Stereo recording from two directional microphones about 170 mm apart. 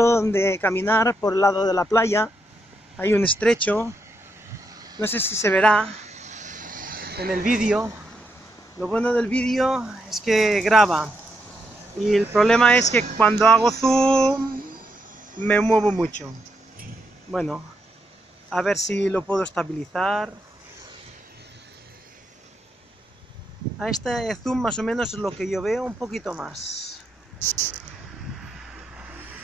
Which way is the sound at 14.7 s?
50° right (ahead or behind).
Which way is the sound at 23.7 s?
Centre (ahead or behind).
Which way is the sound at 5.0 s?
15° left (ahead or behind).